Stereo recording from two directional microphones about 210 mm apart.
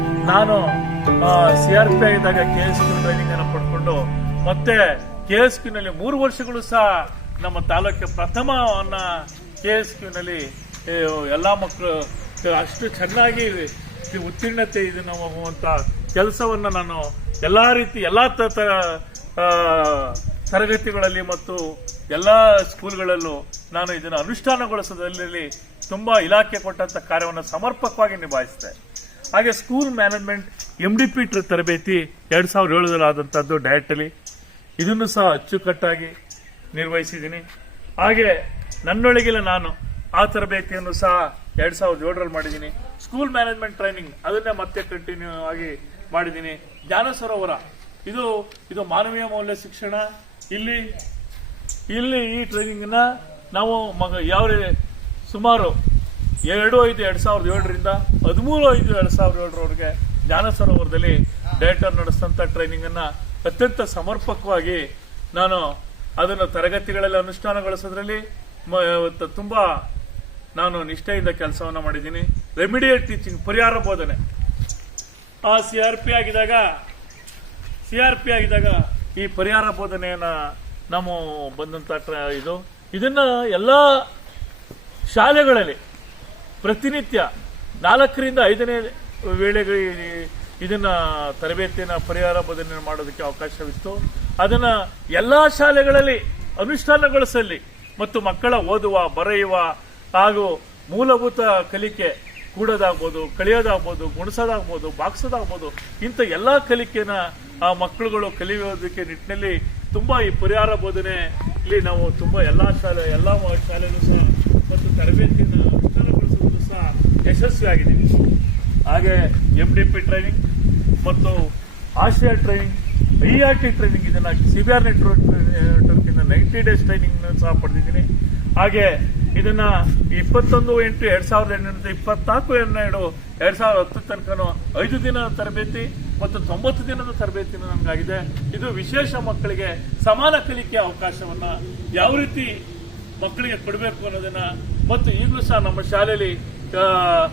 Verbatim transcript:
ನಾನು C R P ಆಗಿದ್ದಾಗ K S Q training ಅನ್ನು ಪಡ್ಕೊಂಡು ಮತ್ತೆ ಕೆ ಎಸ್ ಕ್ಯೂ ನಲ್ಲಿ ಮೂರು ವರ್ಷಗಳು ಸಹ ನಮ್ಮ ತಾಲೂಕಿಗೆ ಪ್ರಥಮವನ್ನ ಕೆ ಎಸ್ ಕ್ಯೂ ನಲ್ಲಿ ಎಲ್ಲಾ ಮಕ್ಕಳು ಅಷ್ಟು ಚೆನ್ನಾಗಿ ಉತ್ತೀರ್ಣತೆ ಇದನ್ನು ಹೋಗುವಂತ ಕೆಲಸವನ್ನ ನಾನು ಎಲ್ಲಾ ರೀತಿ ಎಲ್ಲಾ ತರಗತಿಗಳಲ್ಲಿ ಮತ್ತು ಎಲ್ಲಾ ಸ್ಕೂಲ್ಗಳಲ್ಲೂ ನಾನು ಇದನ್ನು ಅನುಷ್ಠಾನಗೊಳಿಸೋದ್ರಲ್ಲಿ ತುಂಬಾ ಇಲಾಖೆ ಕೊಟ್ಟಂತ ಕಾರ್ಯವನ್ನು ಸಮರ್ಪಕವಾಗಿ ನಿಭಾಯಿಸಿದೆ. ಹಾಗೆ school management M D P ತರಬೇತಿ ಎರಡ್ ಸಾವಿರದ ಏಳರಲ್ಲಿ ಆದಂತದ್ದು ಡಯಟ್ ಅಲ್ಲಿ ಇದನ್ನು ಸಹ ಅಚ್ಚುಕಟ್ಟಾಗಿ ನಿರ್ವಹಿಸಿದ್ದೀನಿ. ಹಾಗೆ ನನ್ನೊಳಗಿಲ್ಲ ನಾನು ಆ ತರಬೇತಿಯನ್ನು ಸಹ ಎರಡ್ ಸಾವಿರದ ಏಳರಲ್ಲಿ ಮಾಡಿದ್ದೀನಿ. ಸ್ಕೂಲ್ ಮ್ಯಾನೇಜ್ಮೆಂಟ್ ಟ್ರೈನಿಂಗ್ ಅದನ್ನೇ ಮತ್ತೆ ಕಂಟಿನ್ಯೂ ಆಗಿ ಮಾಡಿದ್ದೀನಿ. ಜ್ಞಾನ ಸರೋವರ ಇದು ಇದು ಮಾನವೀಯ ಮೌಲ್ಯ ಶಿಕ್ಷಣ. ಇಲ್ಲಿ ಇಲ್ಲಿ ಈ ಟ್ರೈನಿಂಗ್ ನ ನಾವು ಮಗ ಯಾವ ಸುಮಾರು ಎರಡು ಐದು ಎರಡ್ ಸಾವಿರದ ಏಳರಿಂದ ಹದಿಮೂರು ಐದು ಎರಡ್ ಸಾವಿರದ ಏಳರವರೆಗೆ ಜ್ಞಾನ ಸರೋವರದಲ್ಲಿ ಡೇಟರ್ ನಡೆಸಿದಂತ ಟ್ರೈನಿಂಗ್ ಅನ್ನ ಅತ್ಯಂತ ಸಮರ್ಪಕವಾಗಿ ನಾನು ಅದನ್ನು ತರಗತಿಗಳಲ್ಲಿ ಅನುಷ್ಠಾನಗೊಳಿಸೋದ್ರಲ್ಲಿ ತುಂಬಾ ನಾನು ನಿಷ್ಠೆಯಿಂದ ಕೆಲಸವನ್ನ ಮಾಡಿದ್ದೀನಿ. ರೆಮಿಡಿಯಲ್ ಟೀಚಿಂಗ್ ಪರಿಹಾರ ಬೋಧನೆ ಆ C R P ಆಗಿದಾಗ C R P ಆಗಿದಾಗ ಈ ಪರಿಹಾರ ಬೋಧನೆಯನ್ನ ನಾವು ಬಂದಂತ ಇದು ಇದನ್ನ ಎಲ್ಲಾ ಶಾಲೆಗಳಲ್ಲಿ ಪ್ರತಿನಿತ್ಯ ನಾಲ್ಕರಿಂದ ಐದನೇ ವೇಳೆಗೆ ಇದನ್ನ ತರಬೇತಿಯನ್ನ ಪರಿಹಾರ ಬೋಧನೆ ಮಾಡೋದಕ್ಕೆ ಅವಕಾಶವಿತ್ತು. ಅದನ್ನ ಎಲ್ಲಾ ಶಾಲೆಗಳಲ್ಲಿ ಅನುಷ್ಠಾನಗೊಳಿಸಲಿ ಮತ್ತು ಮಕ್ಕಳ ಓದುವ ಬರೆಯುವ ಹಾಗೂ ಮೂಲಭೂತ ಕಲಿಕೆ ಕೂಡೋದಾಗ್ಬೋದು, ಕಲಿಯೋದಾಗ್ಬೋದು, ಗುಣಿಸೋದಾಗ್ಬೋದು, ಬಾಕ್ಸೋದಾಗ್ಬೋದು ಇಂಥ ಎಲ್ಲಾ ಕಲಿಕೆನ ಆ ಮಕ್ಕಳುಗಳು ಕಲಿಯೋದಕ್ಕೆ ನಿಟ್ಟಿನಲ್ಲಿ ತುಂಬಾ ಈ ಪರಿಹಾರ ಬೋಧನೆ ಇಲ್ಲಿ ನಾವು ತುಂಬಾ ಎಲ್ಲಾ ಶಾಲೆ ಎಲ್ಲಾ ಶಾಲೆಗಳು ಸಹ ಮತ್ತು ತರಬೇತಿಯನ್ನು ಅನುಷ್ಠಾನಗೊಳಿಸುವುದು ಸಹ ಯಶಸ್ವಿಯಾಗಿದ್ದೀವಿ. ಹಾಗೆ ಎಂ ಡಿ ಪಿ ಟ್ರೈನಿಂಗ್ ಮತ್ತು ಆಶಯ training, I R T training ಇದನ್ನ C B R network ನೆಟ್ವರ್ಕಿಂದ ninety days training ಸಹ ಪಡೆದಿದ್ದೀನಿ. ಹಾಗೆ ಇದನ್ನ ಇಪ್ಪತ್ತೊಂದು ಎಂಟು ಎರಡ್ ಸಾವಿರದ ಎಂಟರಿಂದ ಇಪ್ಪತ್ನಾಲ್ಕು ಹನ್ನೆರಡು ಎರಡ್ ಸಾವಿರದ ಹತ್ತು ತನಕನೂ ಐದು ದಿನದ ತರಬೇತಿ ಮತ್ತು ತೊಂಬತ್ತು ದಿನದ ತರಬೇತಿ ನಮಗಾಗಿದೆ. ಇದು ವಿಶೇಷ ಮಕ್ಕಳಿಗೆ ಸಮಾನ ಕಲಿಕೆಯ ಅವಕಾಶವನ್ನ ಯಾವ ರೀತಿ ಮಕ್ಕಳಿಗೆ ಕೊಡಬೇಕು ಅನ್ನೋದನ್ನ ಮತ್ತು ಈಗಲೂ ಸಹ ನಮ್ಮ ಶಾಲೆಯಲ್ಲಿ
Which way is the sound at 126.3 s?
10° right (ahead or behind).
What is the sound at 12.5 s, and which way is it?
Speech, 50° right (ahead or behind).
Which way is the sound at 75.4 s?
25° right (ahead or behind).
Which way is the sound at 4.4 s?
Centre (ahead or behind).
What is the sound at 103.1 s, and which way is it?
A man's voice, centre (ahead or behind).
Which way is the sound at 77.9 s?
45° right (ahead or behind).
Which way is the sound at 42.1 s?
Centre (ahead or behind).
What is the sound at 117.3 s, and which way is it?
Speech, 55° right (ahead or behind).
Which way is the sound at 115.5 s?
55° right (ahead or behind).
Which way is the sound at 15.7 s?
10° right (ahead or behind).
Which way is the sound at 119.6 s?
5° right (ahead or behind).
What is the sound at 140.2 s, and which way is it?
A man's voice, 15° right (ahead or behind).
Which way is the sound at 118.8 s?
15° right (ahead or behind).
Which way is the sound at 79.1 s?
10° right (ahead or behind).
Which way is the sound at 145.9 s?
5° right (ahead or behind).